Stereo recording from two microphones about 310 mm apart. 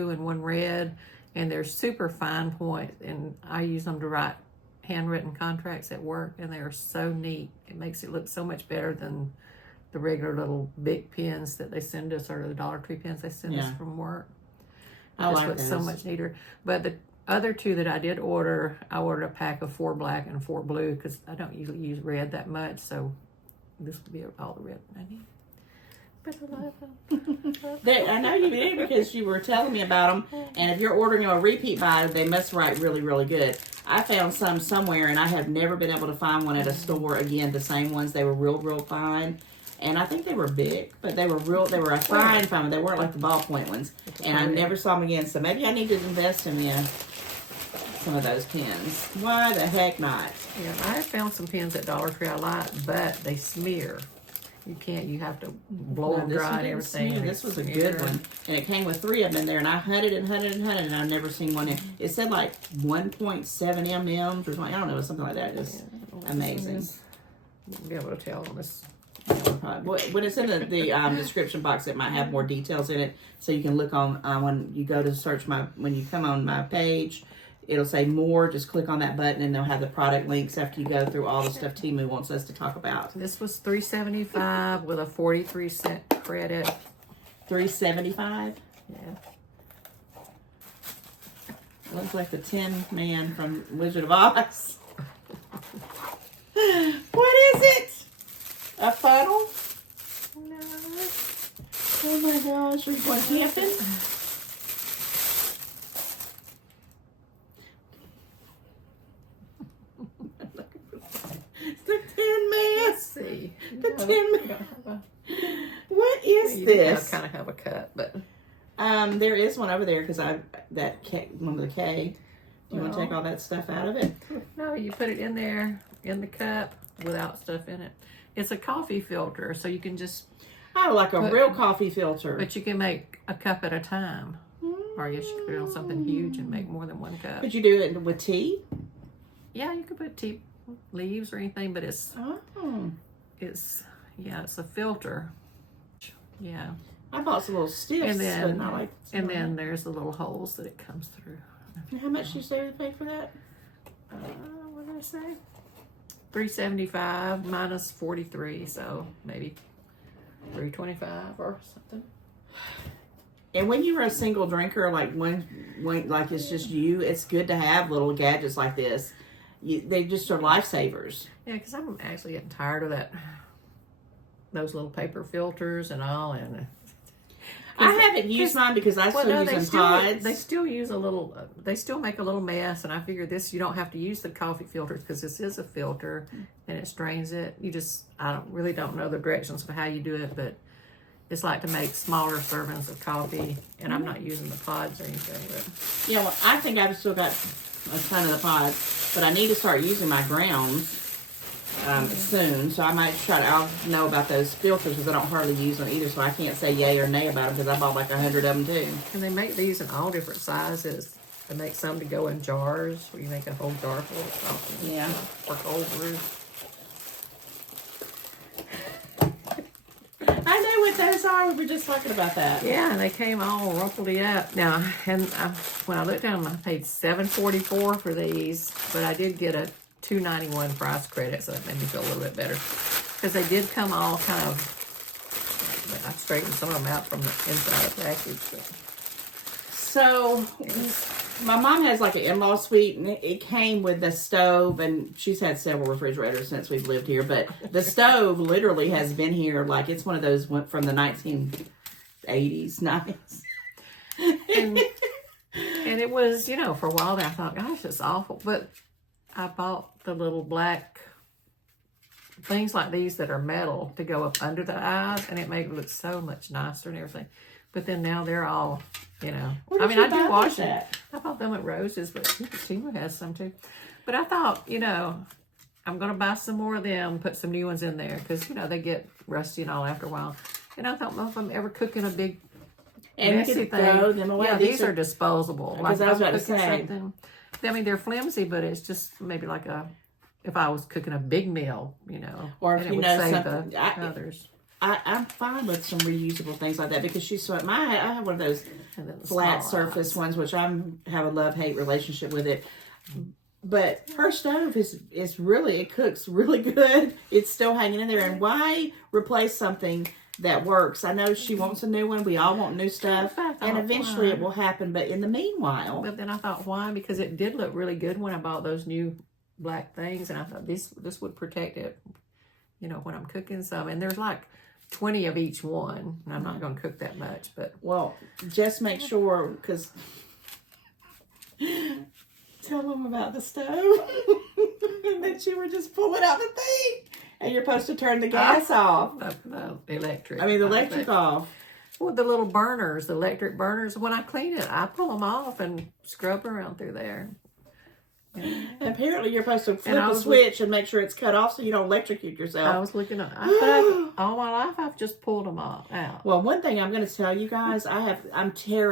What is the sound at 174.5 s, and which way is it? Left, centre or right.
Speech, centre.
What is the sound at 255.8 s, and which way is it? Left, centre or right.
Speech, centre.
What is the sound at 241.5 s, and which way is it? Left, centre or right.
Speech, centre.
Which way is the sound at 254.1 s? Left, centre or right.
Centre.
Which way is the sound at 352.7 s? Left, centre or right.
Centre.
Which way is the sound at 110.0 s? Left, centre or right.
Centre.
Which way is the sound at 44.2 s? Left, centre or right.
Centre.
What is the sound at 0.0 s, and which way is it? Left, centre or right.
Speech, centre.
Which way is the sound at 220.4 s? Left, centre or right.
Centre.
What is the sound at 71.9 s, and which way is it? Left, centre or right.
Speech, centre.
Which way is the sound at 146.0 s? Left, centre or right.
Centre.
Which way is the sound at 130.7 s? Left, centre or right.
Centre.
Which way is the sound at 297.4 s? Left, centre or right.
Centre.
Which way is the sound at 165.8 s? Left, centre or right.
Centre.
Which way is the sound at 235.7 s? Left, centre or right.
Centre.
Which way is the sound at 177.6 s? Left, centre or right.
Centre.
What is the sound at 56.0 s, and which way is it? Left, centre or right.
Speech, centre.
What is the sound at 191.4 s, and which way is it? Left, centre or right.
Speech, centre.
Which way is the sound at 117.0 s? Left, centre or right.
Centre.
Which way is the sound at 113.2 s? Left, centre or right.
Centre.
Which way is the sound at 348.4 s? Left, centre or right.
Centre.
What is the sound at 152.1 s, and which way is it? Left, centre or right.
Speech, centre.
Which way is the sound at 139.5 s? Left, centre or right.
Centre.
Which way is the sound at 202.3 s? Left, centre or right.
Centre.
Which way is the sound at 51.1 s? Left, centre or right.
Centre.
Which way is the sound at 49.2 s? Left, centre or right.
Centre.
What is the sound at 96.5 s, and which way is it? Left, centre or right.
Whimper, centre.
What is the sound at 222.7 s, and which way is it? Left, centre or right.
Speech, centre.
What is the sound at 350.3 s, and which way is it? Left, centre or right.
Speech, centre.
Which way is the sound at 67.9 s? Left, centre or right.
Centre.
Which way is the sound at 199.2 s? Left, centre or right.
Centre.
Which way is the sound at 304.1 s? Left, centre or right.
Centre.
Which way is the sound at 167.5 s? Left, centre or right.
Centre.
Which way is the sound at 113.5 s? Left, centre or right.
Centre.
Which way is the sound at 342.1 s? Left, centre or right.
Centre.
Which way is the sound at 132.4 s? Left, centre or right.
Centre.